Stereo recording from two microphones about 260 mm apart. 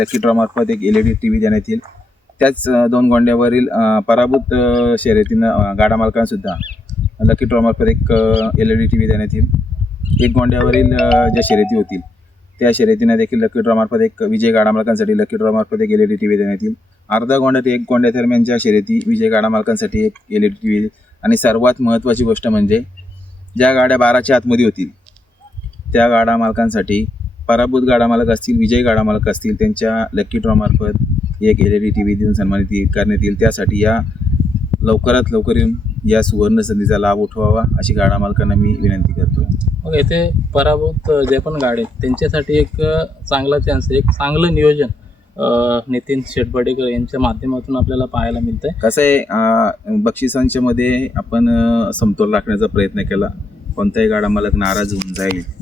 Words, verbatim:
ड्रामार्फत एक L E D T V देण्यात येईल। त्याच दोन गोंड्यावरील पराभूत शर्यतीनं गाडा मालकांसुद्धा लकी ड्रॉमार्फत एक L E D T V देण्यात येईल। एक गोंड्यावरील ज्या शर्यती होतील त्या शर्यतीनं देखील लकी ड्रॉमार्फत एक विजय गाडा मालकांसाठी लकी ड्रॉमार्फत एक L E D T V देण्यात येईल। अर्धा गोंड्या ते एक गोंड्या दरम्यानच्या शर्यती विजय गाडा मालकांसाठी एक L E D T V. आणि सर्वात महत्त्वाची गोष्ट म्हणजे ज्या गाड्या बाराच्या आतमध्ये होतील त्या गाडा मालकांसाठी पराभूत गाडा मालक असतील विजय गाडा मालक असतील त्यांच्या लकी ड्रॉमार्फत एक L E D T V देऊन सन्मानित करण्यात येईल। त्यासाठी या लवकरात लवकर येऊन या सुवर्ण संधीचा लाभ उठवावा अशी गाडा मालकांना मी विनंती करतो। मग येथे पराभूत जे पण गाडे त्यांच्यासाठी एक चांगला चान्स एक चांगलं नियोजन नितीन शेटबडेकर यांच्या माध्यमातून आपल्याला पाहायला मिळतंय। कसं आहे बक्षिसांच्या मध्ये आपण समतोल राखण्याचा प्रयत्न केला, कोणताही गाडा मालक नाराज होऊन जाईल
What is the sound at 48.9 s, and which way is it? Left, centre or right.
Speech, centre.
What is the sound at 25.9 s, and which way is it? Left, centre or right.
Speech, centre.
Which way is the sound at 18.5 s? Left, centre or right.
Centre.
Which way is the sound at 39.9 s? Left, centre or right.
Centre.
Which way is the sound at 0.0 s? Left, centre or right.
Centre.